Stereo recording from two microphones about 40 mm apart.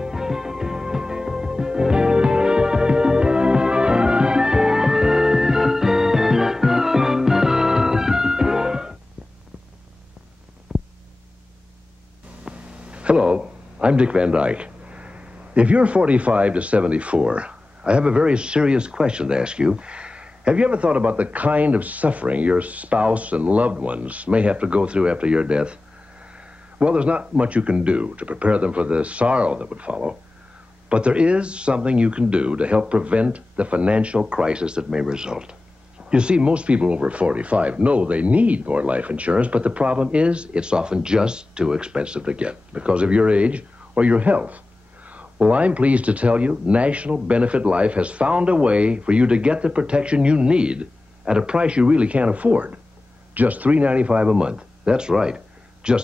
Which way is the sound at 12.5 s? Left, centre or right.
Right.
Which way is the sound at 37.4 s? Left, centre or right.
Right.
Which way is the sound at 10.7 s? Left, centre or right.
Centre.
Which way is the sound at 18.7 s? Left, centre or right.
Right.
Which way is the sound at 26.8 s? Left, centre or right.
Right.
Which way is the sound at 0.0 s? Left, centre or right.
Centre.